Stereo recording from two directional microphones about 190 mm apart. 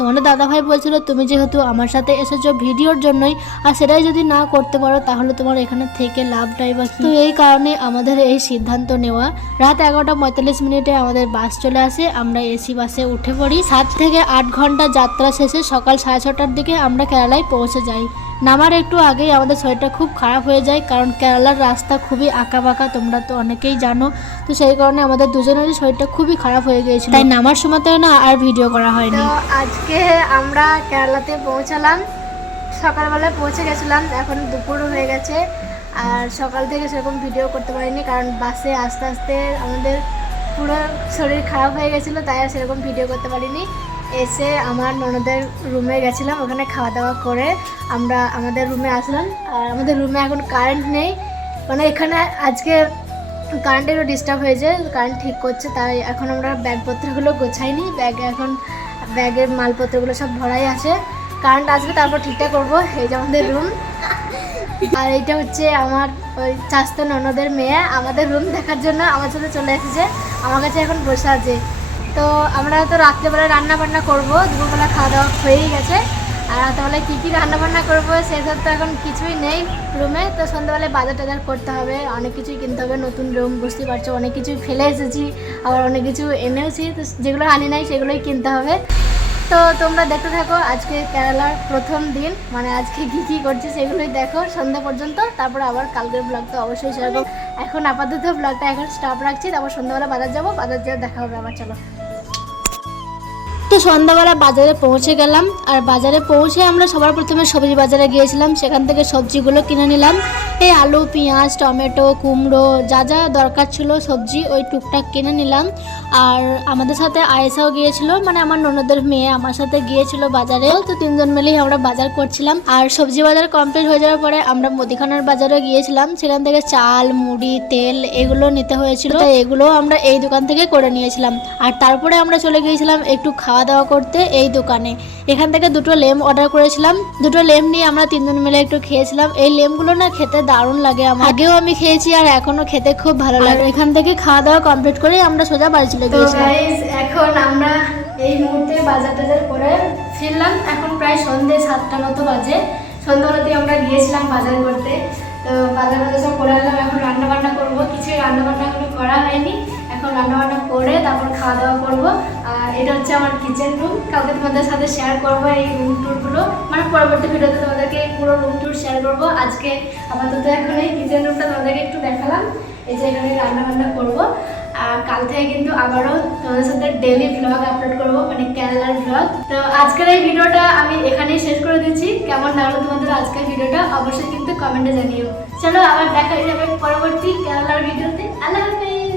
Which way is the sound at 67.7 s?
Centre (ahead or behind).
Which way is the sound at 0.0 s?
40° left (ahead or behind).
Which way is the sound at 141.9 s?
35° left (ahead or behind).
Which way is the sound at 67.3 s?
15° right (ahead or behind).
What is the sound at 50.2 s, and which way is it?
Speech, centre (ahead or behind).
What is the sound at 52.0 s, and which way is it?
A child's voice, 15° right (ahead or behind).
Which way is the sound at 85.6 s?
5° right (ahead or behind).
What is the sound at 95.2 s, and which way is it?
A woman's voice, 5° right (ahead or behind).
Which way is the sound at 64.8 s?
30° right (ahead or behind).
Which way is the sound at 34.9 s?
5° right (ahead or behind).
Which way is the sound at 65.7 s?
Centre (ahead or behind).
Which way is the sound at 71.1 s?
Centre (ahead or behind).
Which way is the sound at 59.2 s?
15° right (ahead or behind).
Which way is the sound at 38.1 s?
5° right (ahead or behind).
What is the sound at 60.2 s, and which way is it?
Speech, centre (ahead or behind).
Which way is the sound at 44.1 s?
Centre (ahead or behind).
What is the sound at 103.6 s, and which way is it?
A woman's voice, 35° left (ahead or behind).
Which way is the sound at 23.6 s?
35° left (ahead or behind).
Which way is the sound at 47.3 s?
Centre (ahead or behind).